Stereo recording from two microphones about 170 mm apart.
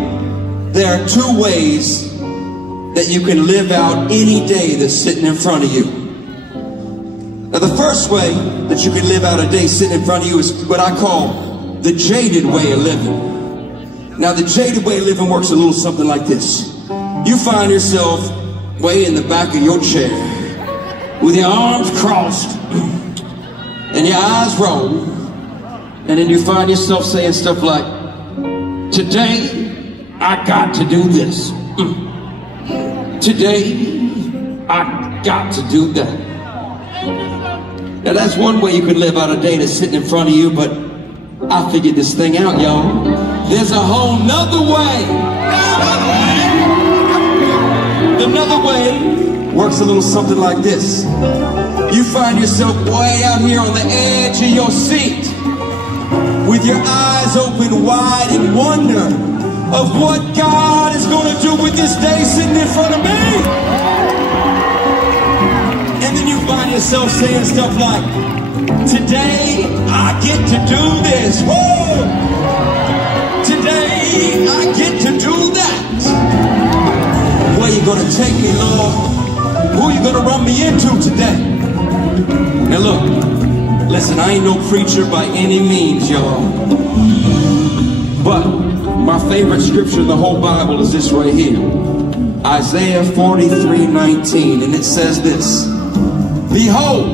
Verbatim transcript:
There are two ways that you can live out any day that's sitting in front of you. Now, the first way that you can live out a day sitting in front of you is what I call the jaded way of living. Now, the jaded way of living works a little something like this. You find yourself way in the back of your chair with your arms crossed and your eyes rolled, and then you find yourself saying stuff like, today I got to do this. Today I got to do that. Now, that's one way you can live out a day that's sitting in front of you, but I figured this thing out, y'all. There's a whole nother way. Another way works a little something like this. You find yourself way out here on the edge of your seat with your eyes open wide in wonder of what God is going to do with this day sitting in front of me. And then you find yourself saying stuff like, today I get to do this. Woo! Today I get to do that. Where you gonna take me, Lord? Who you gonna run me into today? Now look, listen, I ain't no preacher by any means, y'all. But my favorite scripture in the whole Bible is this right here. Isaiah forty-three nineteen, and it says this. Behold,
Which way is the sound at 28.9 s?
30° right (ahead or behind).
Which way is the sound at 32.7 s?
30° right (ahead or behind).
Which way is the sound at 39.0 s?
35° right (ahead or behind).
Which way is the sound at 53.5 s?
30° right (ahead or behind).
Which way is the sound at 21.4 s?
35° right (ahead or behind).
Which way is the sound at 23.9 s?
30° right (ahead or behind).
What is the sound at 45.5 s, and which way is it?
Music, 35° right (ahead or behind).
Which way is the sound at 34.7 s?
30° right (ahead or behind).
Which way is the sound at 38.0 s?
35° right (ahead or behind).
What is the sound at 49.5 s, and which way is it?
A man's voice, 25° right (ahead or behind).